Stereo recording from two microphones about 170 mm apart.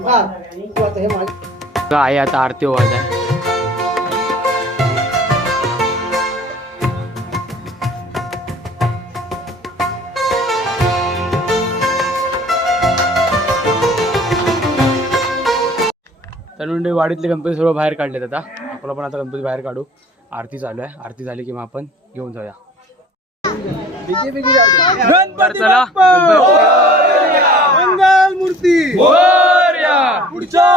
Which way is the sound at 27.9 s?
Centre (ahead or behind).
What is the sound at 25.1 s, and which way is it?
A man's voice, 20° right (ahead or behind).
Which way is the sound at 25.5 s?
5° left (ahead or behind).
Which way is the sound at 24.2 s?
25° left (ahead or behind).